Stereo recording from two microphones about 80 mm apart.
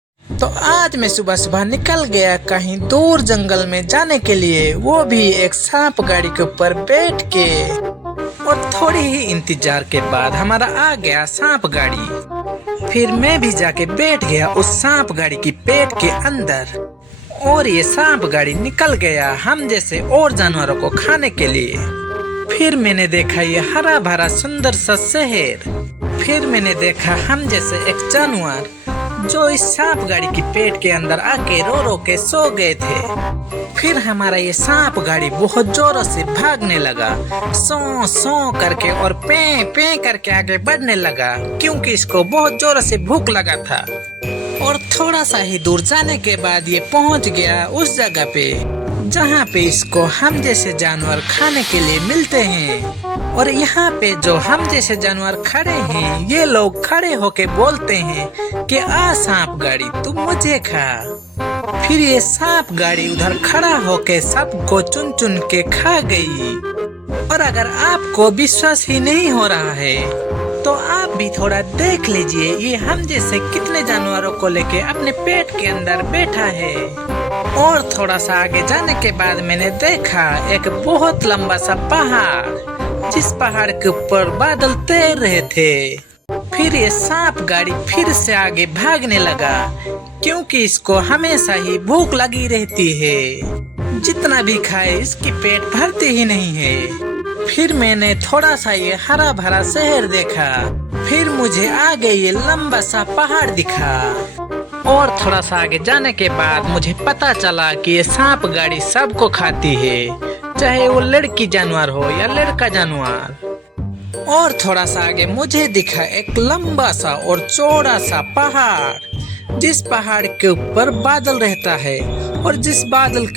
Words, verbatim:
तो आज मैं सुबह सुबह निकल गया कहीं दूर जंगल में जाने के लिए, वो भी एक सांप गाड़ी के ऊपर बैठ के। और थोड़ी ही इंतजार के बाद हमारा आ गया सांप गाड़ी। फिर मैं भी जाके बैठ गया उस सांप गाड़ी की पेट के अंदर, और ये सांप गाड़ी निकल गया हम जैसे और जानवरों को खाने के लिए। फिर मैंने देखा ये हरा भरा सुंदर सा शहर। फिर मैंने देखा हम जैसे एक जानवर जो इस सांप गाड़ी की पेट के अंदर आके रो रो के सो गए थे। फिर हमारा ये सांप गाड़ी बहुत जोरों से भागने लगा, सौ सौ करके और पे पे करके आगे बढ़ने लगा, क्योंकि इसको बहुत जोरों से भूख लगा था। और थोड़ा सा ही दूर जाने के बाद ये पहुंच गया उस जगह पे जहाँ पे इसको हम जैसे जानवर खाने के लिए मिलते हैं। और यहाँ पे जो हम जैसे जानवर खड़े हैं, ये लोग खड़े होके बोलते हैं कि आ सांप गाड़ी तुम मुझे खा। फिर ये सांप गाड़ी उधर खड़ा होके सबको चुन चुन के खा गई। और अगर आपको विश्वास ही नहीं हो रहा है तो आप भी थोड़ा देख लीजिए, ये हम जैसे कितने जानवरों को लेके अपने पेट के अंदर बैठा है। और थोड़ा सा आगे जाने के बाद मैंने देखा एक बहुत लंबा सा पहाड़, जिस पहाड़ के ऊपर बादल तैर रहे थे। फिर ये सांप गाड़ी फिर से आगे भागने लगा, क्योंकि इसको हमेशा ही भूख लगी रहती है, जितना भी खाए इसकी पेट भरती ही नहीं है। फिर मैंने थोड़ा सा ये हरा भरा शहर देखा। फिर मुझे आगे ये लंबा सा पहाड़ दिखा। और थोड़ा सा आगे जाने के बाद मुझे पता चला कि ये सांप गाड़ी सबको खाती है, चाहे वो लड़की जानवर हो या लड़का जानवर। और थोड़ा सा आगे मुझे दिखा एक लंबा सा और चौड़ा सा पहाड़, जिस पहाड़ के ऊपर बादल रहता है, और जिस बादल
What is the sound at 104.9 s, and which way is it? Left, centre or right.
Speech, right.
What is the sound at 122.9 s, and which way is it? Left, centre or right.
Speech, right.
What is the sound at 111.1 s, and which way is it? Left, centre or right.
Speech, centre.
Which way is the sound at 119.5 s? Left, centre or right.
Right.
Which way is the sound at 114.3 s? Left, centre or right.
Right.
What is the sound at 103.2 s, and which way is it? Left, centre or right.
Speech, right.